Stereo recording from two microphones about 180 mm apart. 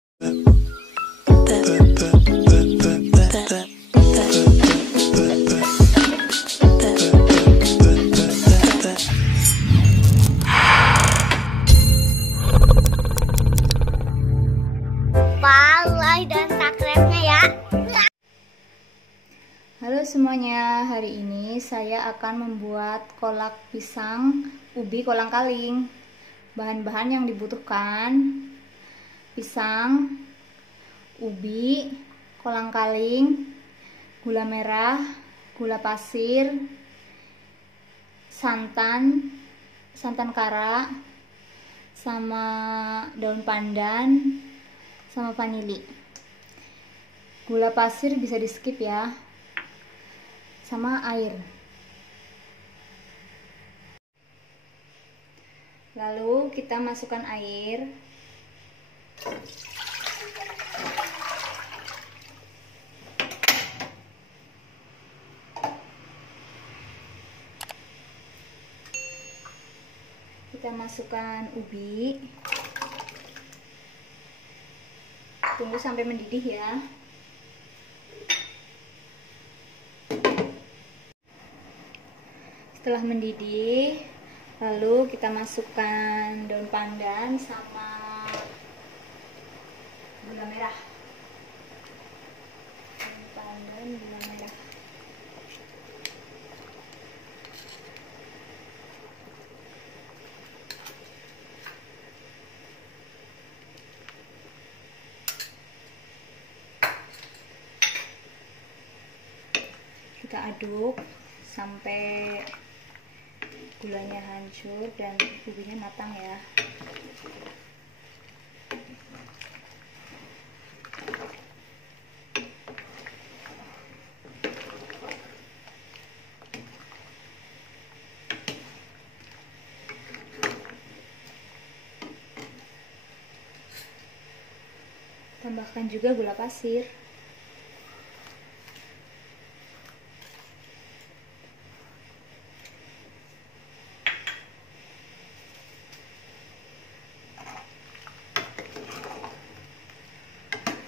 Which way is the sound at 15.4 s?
5° left (ahead or behind).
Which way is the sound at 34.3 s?
20° right (ahead or behind).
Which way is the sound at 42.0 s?
30° right (ahead or behind).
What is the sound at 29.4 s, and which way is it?
A woman's voice, 20° right (ahead or behind).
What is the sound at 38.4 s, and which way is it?
A woman's voice, 25° right (ahead or behind).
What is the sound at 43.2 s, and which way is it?
A woman's voice, 30° right (ahead or behind).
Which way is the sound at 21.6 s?
20° right (ahead or behind).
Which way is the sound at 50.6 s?
20° right (ahead or behind).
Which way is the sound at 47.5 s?
20° right (ahead or behind).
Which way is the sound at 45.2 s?
25° right (ahead or behind).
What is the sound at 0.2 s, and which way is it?
Music, centre (ahead or behind).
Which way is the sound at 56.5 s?
55° right (ahead or behind).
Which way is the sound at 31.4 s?
20° right (ahead or behind).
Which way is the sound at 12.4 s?
Centre (ahead or behind).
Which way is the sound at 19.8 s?
15° right (ahead or behind).